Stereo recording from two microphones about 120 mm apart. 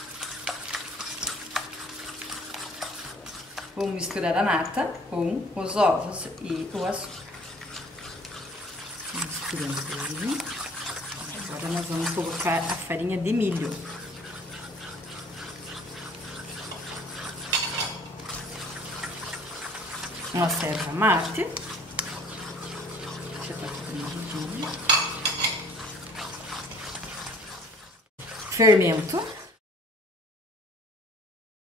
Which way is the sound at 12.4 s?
15° right (ahead or behind).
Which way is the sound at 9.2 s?
5° right (ahead or behind).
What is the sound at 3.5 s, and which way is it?
A woman's voice, 5° right (ahead or behind).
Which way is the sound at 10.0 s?
5° right (ahead or behind).